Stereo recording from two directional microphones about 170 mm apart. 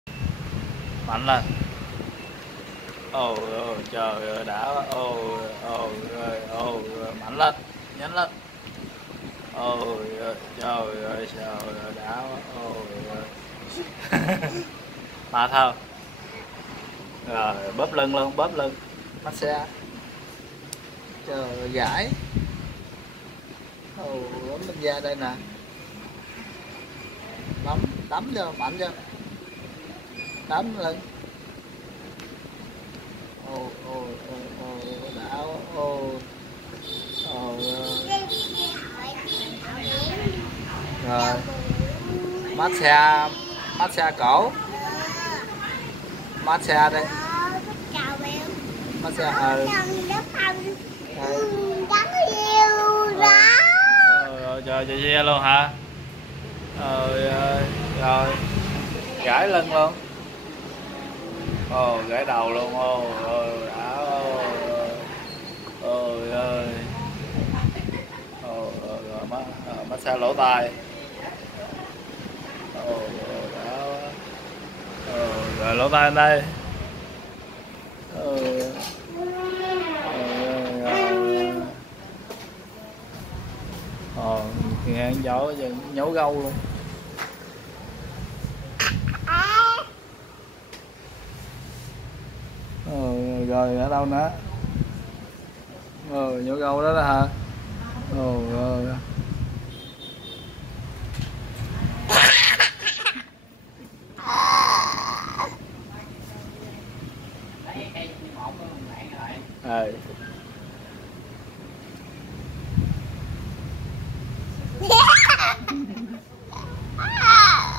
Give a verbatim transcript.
Mạnh lên. Ồ oh, trời ơi đã. Ồ ồ ồ mạnh lên, nhanh lên. Ồ trời ơi trời ơi đã. Ồ mà thôi. Rồi bóp lưng luôn, bóp lưng. Massage. Trời giải. Ồ bấm lên da đây nè. Bấm đấm cho mạnh cho. Đấm lưng. Ồ ồ ồ ồ đã. Ồ ồ rồi massage, massage cổ, massage đây, massage ờ rồi trời trời xe luôn hả? Rồi rồi gãi lưng luôn. Ồ gãi đầu luôn. Ồ đã. Ôi ơi. Ồ rồi massage lỗ tai. Ồ đã. Ồ rồi lỗ tai đây. Ồ Ồ nghe gió giờ nhổ gâu luôn. Ờ, rồi ở đâu nữa? Ờ, nhổ gâu đó đó hả? Ồ rồi. Ờ.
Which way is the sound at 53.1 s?
30° left (ahead or behind).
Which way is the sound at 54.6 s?
5° right (ahead or behind).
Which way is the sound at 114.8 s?
15° left (ahead or behind).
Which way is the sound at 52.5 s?
30° left (ahead or behind).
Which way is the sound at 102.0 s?
10° left (ahead or behind).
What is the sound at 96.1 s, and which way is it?
Speech, 5° left (ahead or behind).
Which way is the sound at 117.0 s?
10° left (ahead or behind).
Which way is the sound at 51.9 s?
20° left (ahead or behind).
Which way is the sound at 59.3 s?
Centre (ahead or behind).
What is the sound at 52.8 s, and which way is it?
Child singing, 10° left (ahead or behind).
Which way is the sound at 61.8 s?
Centre (ahead or behind).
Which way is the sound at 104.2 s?
15° left (ahead or behind).